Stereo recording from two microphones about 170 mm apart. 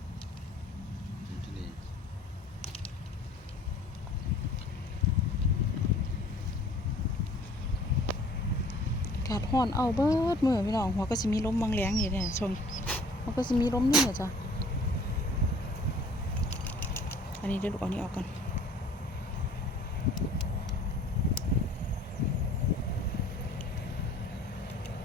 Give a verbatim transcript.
อากาศร้อนเอาเบิดมือพี่น้องหัวก็จะมีลมบางแรงอยู่เนี่ยชมหัวก็จะมีลมนี่เหรอจ๊ะอันนี้เดี๋ยวลูกเอานี้ออกก่อน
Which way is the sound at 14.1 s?
50° left (ahead or behind).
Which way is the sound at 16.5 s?
10° left (ahead or behind).